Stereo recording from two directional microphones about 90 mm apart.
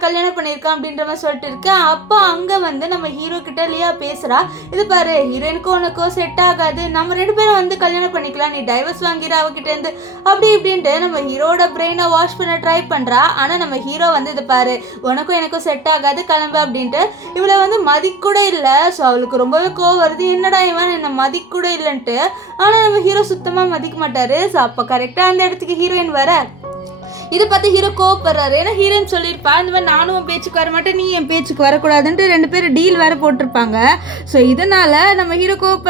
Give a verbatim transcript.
கல்யாணம் பண்ணியிருக்கான் அப்படின்ற மாதிரி சொல்லிட்டு இருக்கு. அப்போ அங்கே வந்து நம்ம ஹீரோ கிட்ட லியா பேசுகிறா, இது பாரு ஹீரோயினுக்கும் உனக்கும் செட் ஆகாது, நம்ம ரெண்டு பேரும் வந்து கல்யாணம் பண்ணிக்கலாம், நீ டைவர்ஸ் வாங்கிற அவகிட்டேருந்து அப்படி இப்படின்ட்டு நம்ம ஹீரோட பிரெயினை வாஷ் பண்ண ட்ரை பண்ணுறா. ஆனால் நம்ம ஹீரோ வந்து இது பாரு உனக்கும் எனக்கும் செட் ஆகாது கிளம்பு அப்படின்ட்டு இவளை வந்து மதிக்கூட இல்லை. ஸோ அவளுக்கு ரொம்பவே கோவம் வருது, என்னடா இவன் என்னை மதிக்கூட இல்லைன்ட்டு. ஆனால் நம்ம ஹீரோ சுத்தமாக மதிக்க மாட்டார். ஸோ அப்போ கரெக்டாக அந்த இடத்துக்கு ஹீரோயின் வர இதை பார்த்து ஹீரோ கோவப்படுறாரு. ஏன்னா ஹீரோயின் சொல்லியிருப்பா இந்த மாதிரி நானும் உன் பேச்சுக்கு வர மாட்டேன், நீ என் பேச்சுக்கு வரக்கூடாதுன்ட்டு ரெண்டு பேரும் டீல் வேறு போட்டிருப்பாங்க. ஸோ இதனால் நம்ம ஹீரோ கோவப்ப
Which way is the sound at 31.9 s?
50° right (ahead or behind).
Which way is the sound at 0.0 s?
40° right (ahead or behind).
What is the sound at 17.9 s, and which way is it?
A woman's voice, 35° right (ahead or behind).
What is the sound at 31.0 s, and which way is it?
A woman's voice, 90° right.